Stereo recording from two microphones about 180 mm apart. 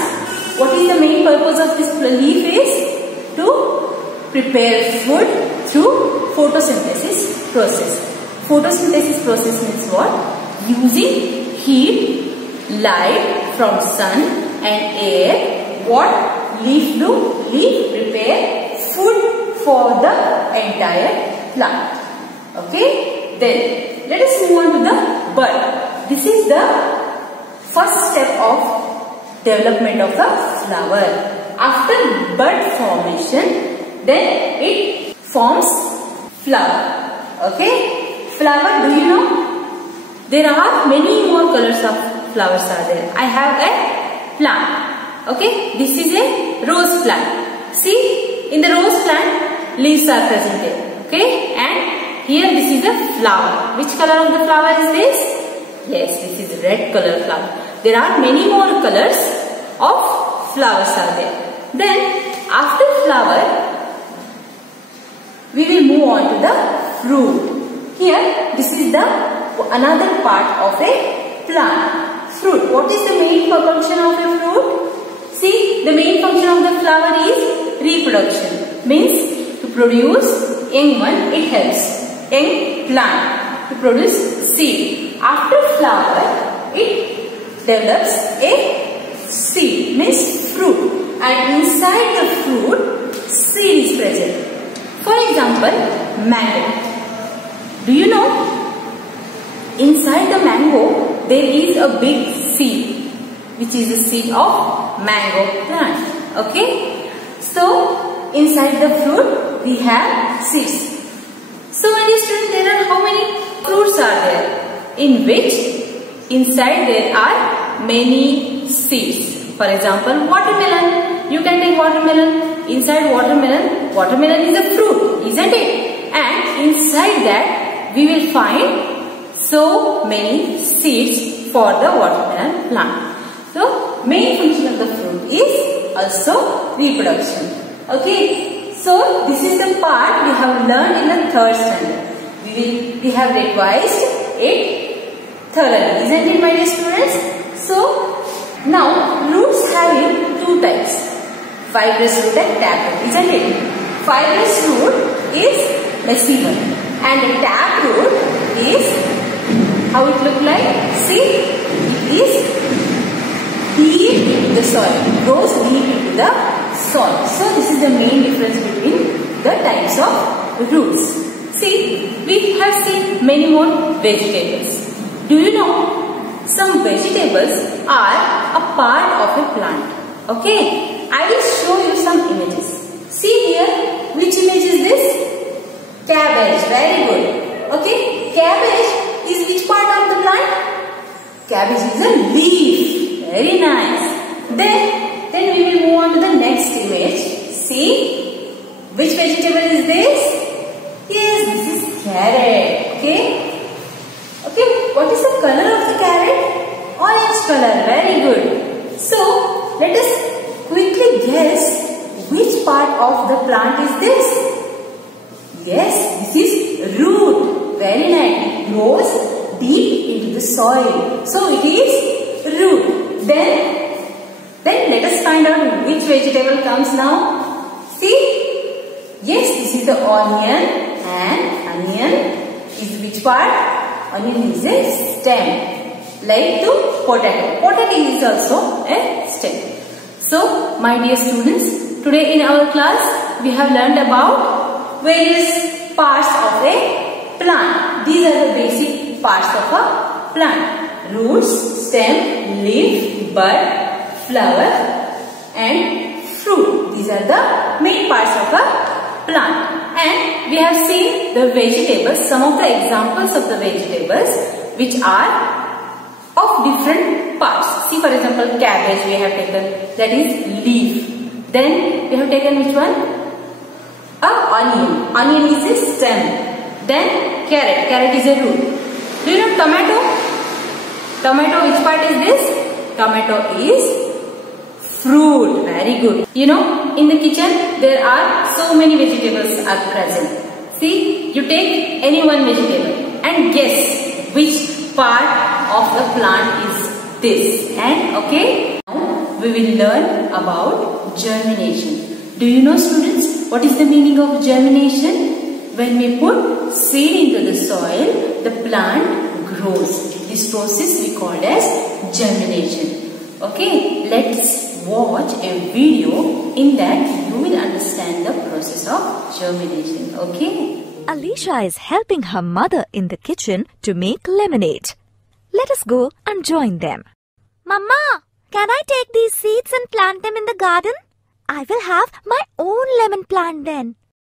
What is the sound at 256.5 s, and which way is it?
A woman's voice, 15° right (ahead or behind).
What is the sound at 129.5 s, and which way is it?
Music, 5° right (ahead or behind).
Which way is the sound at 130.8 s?
10° right (ahead or behind).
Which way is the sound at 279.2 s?
Centre (ahead or behind).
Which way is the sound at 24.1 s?
15° right (ahead or behind).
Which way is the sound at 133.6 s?
10° right (ahead or behind).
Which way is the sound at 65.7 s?
15° right (ahead or behind).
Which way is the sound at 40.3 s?
10° right (ahead or behind).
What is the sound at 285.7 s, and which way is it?
A woman's voice, 10° right (ahead or behind).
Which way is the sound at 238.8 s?
10° right (ahead or behind).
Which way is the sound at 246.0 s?
15° right (ahead or behind).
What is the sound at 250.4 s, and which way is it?
A woman's voice, 10° right (ahead or behind).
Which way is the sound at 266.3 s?
10° right (ahead or behind).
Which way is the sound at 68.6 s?
15° right (ahead or behind).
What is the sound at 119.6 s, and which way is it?
A woman's voice, 10° right (ahead or behind).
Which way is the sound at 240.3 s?
10° right (ahead or behind).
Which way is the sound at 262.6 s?
10° right (ahead or behind).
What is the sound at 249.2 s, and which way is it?
A woman's voice, 15° right (ahead or behind).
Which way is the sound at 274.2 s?
10° right (ahead or behind).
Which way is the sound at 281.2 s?
10° right (ahead or behind).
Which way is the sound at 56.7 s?
10° right (ahead or behind).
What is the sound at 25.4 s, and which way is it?
A woman's voice, 10° right (ahead or behind).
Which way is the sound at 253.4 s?
5° right (ahead or behind).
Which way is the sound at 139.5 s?
15° right (ahead or behind).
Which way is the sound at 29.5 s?
10° right (ahead or behind).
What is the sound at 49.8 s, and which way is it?
A woman's voice, 10° right (ahead or behind).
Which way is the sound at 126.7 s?
10° right (ahead or behind).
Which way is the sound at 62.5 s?
5° right (ahead or behind).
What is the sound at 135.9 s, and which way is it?
A woman's voice, 15° right (ahead or behind).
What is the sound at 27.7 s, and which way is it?
A woman's voice, 15° right (ahead or behind).